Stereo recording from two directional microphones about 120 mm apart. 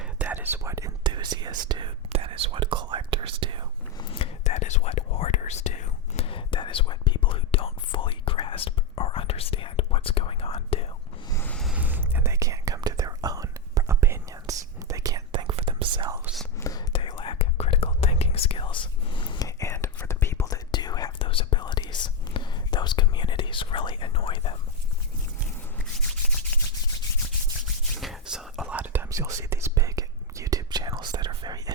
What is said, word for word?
That is what enthusiasts do. That is what collectors do. That is what hoarders do. That is what people who don't fully grasp or understand what's going on do. And they can't come to their own opinions. They can't think for themselves. They lack critical thinking skills. And for the people that do have those abilities, those communities really annoy them. So a lot of times you'll see these big YouTube channels that are very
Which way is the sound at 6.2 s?
45° left (ahead or behind).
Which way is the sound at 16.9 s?
45° left (ahead or behind).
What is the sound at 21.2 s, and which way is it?
Whispering, 45° left (ahead or behind).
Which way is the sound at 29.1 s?
25° right (ahead or behind).